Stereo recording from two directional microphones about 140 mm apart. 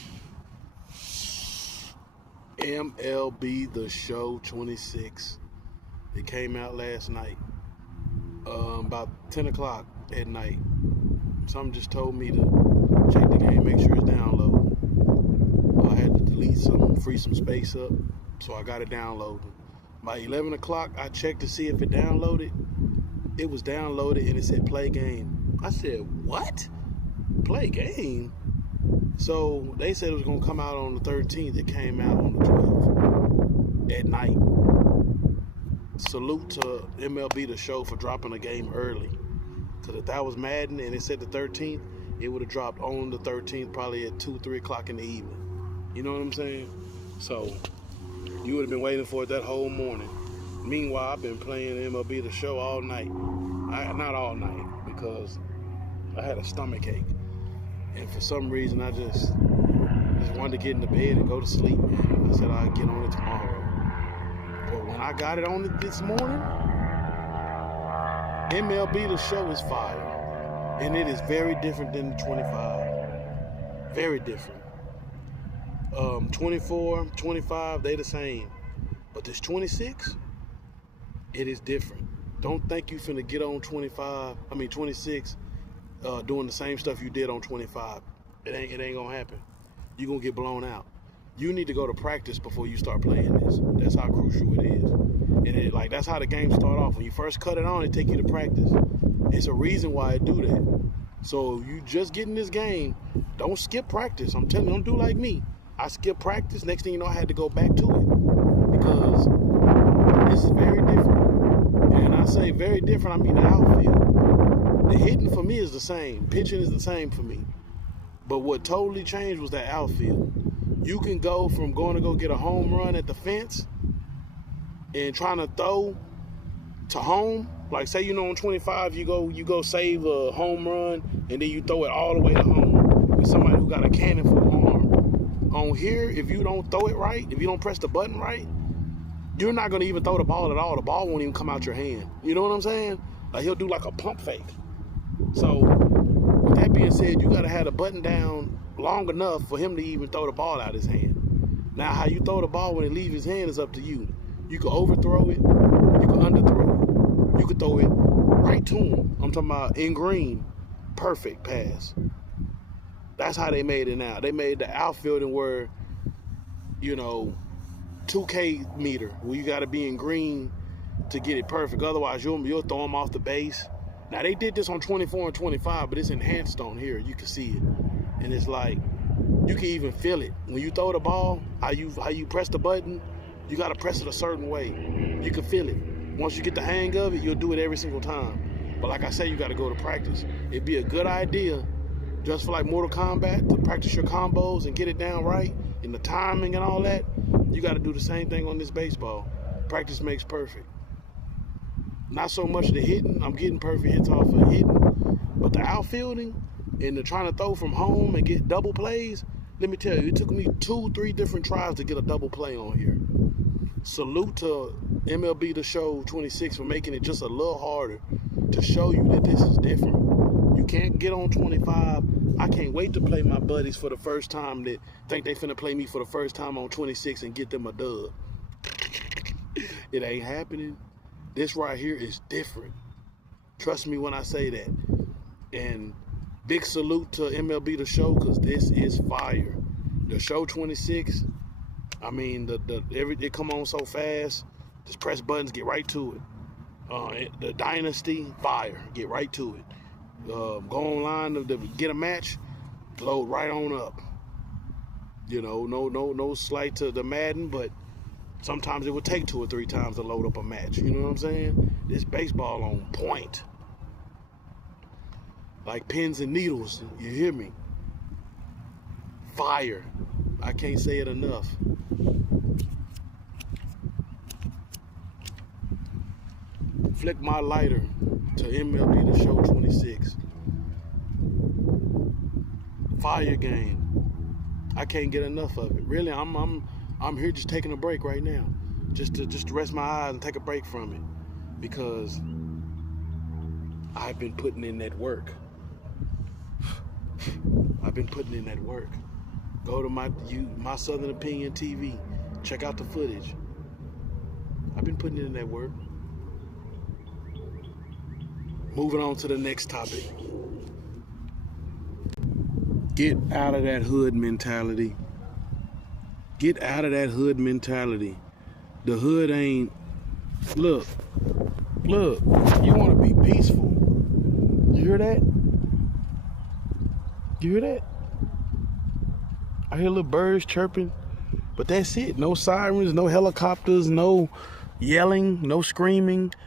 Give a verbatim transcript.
M L B The Show twenty-six. It came out last night, um, about ten o'clock at night. Something just told me to check the game, make sure it's downloaded. I had to delete some, free some space up, so I got it downloaded. By eleven o'clock, I checked to see if it downloaded. It was downloaded and it said play game. I said, what? Play game? So they said it was gonna come out on the thirteenth. It came out on the twelfth at night. Salute to M L B The Show for dropping a game early. Cause if that was Madden and it said the thirteenth, it would have dropped on the thirteenth, probably at two, three o'clock in the evening. You know what I'm saying? So you would have been waiting for it that whole morning. Meanwhile, I've been playing M L B The Show all night. I, not all night, because I had a stomach ache. And for some reason, I just, just wanted to get into bed and go to sleep, man. I said I'd get on it tomorrow. But when I got it on it this morning, M L B The Show is fire. And it is very different than the twenty-five. Very different. Um, twenty-four, twenty-five, they the same. But this twenty-six, it is different. Don't think you finna get on twenty-five, I mean twenty-six, uh, doing the same stuff you did on twenty-five. It ain't, it ain't gonna happen. You're gonna get blown out. You need to go to practice before you start playing this. That's how crucial it is. And it, like, that's how the game start off. When you first cut it on, it take you to practice. It's a reason why it do that. So you just get in this game, don't skip practice. I'm telling you, don't do like me. I skipped practice. Next thing you know, I had to go back to it because this is very different. And I say very different, I mean the outfield. The hitting for me is the same. Pitching is the same for me. But what totally changed was that outfield. You can go from going to go get a home run at the fence and trying to throw to home. Like, say, you know, on twenty-five, you go you go save a home run and then you throw it all the way to home with somebody who got a cannon for an arm. On here, if you don't throw it right, if you don't press the button right, you're not going to even throw the ball at all. The ball won't even come out your hand. You know what I'm saying? Like, he'll do like a pump fake. So, with that being said, you got to have the button down long enough for him to even throw the ball out his hand. Now, how you throw the ball when it leaves his hand is up to you. You can overthrow it. You can underthrow it. You can throw it right to him. I'm talking about in green. Perfect pass. That's how they made it now. They made the outfielding where, you know, two K meter, where you got to be in green to get it perfect. Otherwise, you'll, you'll throw them off the base. Now they did this on twenty-four and twenty-five, but it's enhanced on here. You can see it, and it's like you can even feel it when you throw the ball. How you how you press the button, you gotta press it a certain way. You can feel it. Once you get the hang of it, you'll do it every single time. But like I say, you gotta go to practice. It'd be a good idea, just for like Mortal Kombat, to practice your combos and get it down right, and the timing and all that. You gotta do the same thing on this baseball. Practice makes perfect. Not so much the hitting. I'm getting perfect hits off of hitting, but the outfielding and the trying to throw from home and get double plays. Let me tell you, it took me two, three different tries to get a double play on here. Salute to M L B The Show twenty-six for making it just a little harder to show you that this is different. You can't get on twenty-five. I can't wait to play my buddies for the first time that think they finna play me for the first time on twenty-six and get them a dub. It ain't happening. This right here is different. Trust me when I say that. And big salute to M L B The Show, because this is fire. The Show twenty-six, I mean, the the every it come on so fast. Just press buttons, get right to it. Uh, it the Dynasty, fire, get right to it. Uh, go online to, to get a match, load right on up. You know, no no no slight to the Madden, but sometimes it would take two or three times to load up a match. You know what I'm saying? This baseball on point. Like pins and needles. You hear me? Fire. I can't say it enough. Flick my lighter to M L B The Show twenty-six. Fire game. I can't get enough of it. Really, I'm I'm I'm here just taking a break right now, just to just to rest my eyes and take a break from it, because I've been putting in that work. I've been putting in that work. Go to my you my Southern Opinion T V, check out the footage. I've been putting in that work. Moving on to the next topic. Get out of that hood mentality. Get out of that hood mentality. The hood ain't, look, look, you want to be peaceful. You hear that? You hear that? I hear little birds chirping, but that's it. No sirens, no helicopters, no yelling, no screaming.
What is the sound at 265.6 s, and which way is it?
Speech, 20° left (ahead or behind).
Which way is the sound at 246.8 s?
20° left (ahead or behind).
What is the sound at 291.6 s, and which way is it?
A man's voice, 20° left (ahead or behind).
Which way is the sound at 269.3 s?
25° left (ahead or behind).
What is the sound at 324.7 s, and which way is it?
Speech, 10° right (ahead or behind).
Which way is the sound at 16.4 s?
25° left (ahead or behind).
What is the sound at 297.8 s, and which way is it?
A man's voice, 20° left (ahead or behind).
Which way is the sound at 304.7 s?
20° left (ahead or behind).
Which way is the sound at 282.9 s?
20° left (ahead or behind).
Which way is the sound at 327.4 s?
10° right (ahead or behind).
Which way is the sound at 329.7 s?
10° right (ahead or behind).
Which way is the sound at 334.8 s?
15° right (ahead or behind).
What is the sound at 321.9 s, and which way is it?
Speech, 10° right (ahead or behind).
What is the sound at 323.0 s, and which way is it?
Speech, 10° left (ahead or behind).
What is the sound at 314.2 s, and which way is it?
Speech, centre (ahead or behind).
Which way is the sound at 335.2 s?
10° left (ahead or behind).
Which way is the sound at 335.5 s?
10° right (ahead or behind).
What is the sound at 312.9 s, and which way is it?
Speech, centre (ahead or behind).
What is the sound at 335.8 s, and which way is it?
Speech, 5° left (ahead or behind).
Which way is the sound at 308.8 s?
25° left (ahead or behind).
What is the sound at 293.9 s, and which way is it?
A man's voice, 20° left (ahead or behind).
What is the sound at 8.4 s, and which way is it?
Speech, 20° left (ahead or behind).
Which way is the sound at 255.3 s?
25° left (ahead or behind).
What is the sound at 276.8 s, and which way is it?
Speech, 15° left (ahead or behind).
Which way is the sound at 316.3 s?
Centre (ahead or behind).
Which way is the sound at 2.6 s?
20° left (ahead or behind).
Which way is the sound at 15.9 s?
20° left (ahead or behind).